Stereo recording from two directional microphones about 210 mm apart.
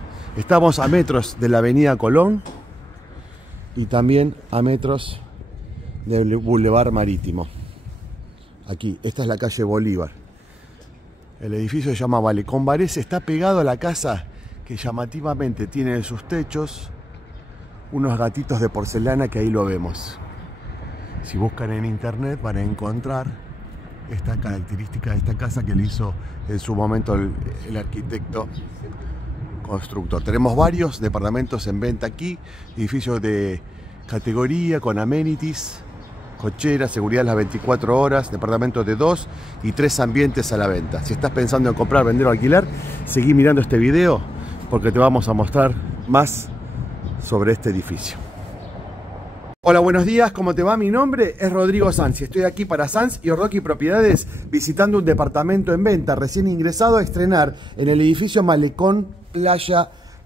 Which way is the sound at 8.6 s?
25° right (ahead or behind).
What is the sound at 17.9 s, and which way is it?
Speech, 10° right (ahead or behind).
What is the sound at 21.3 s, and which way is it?
Speech, 5° right (ahead or behind).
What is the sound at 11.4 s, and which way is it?
Speech, centre (ahead or behind).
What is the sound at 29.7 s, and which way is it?
Speech, 5° left (ahead or behind).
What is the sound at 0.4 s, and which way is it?
Speech, 5° right (ahead or behind).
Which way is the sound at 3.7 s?
20° right (ahead or behind).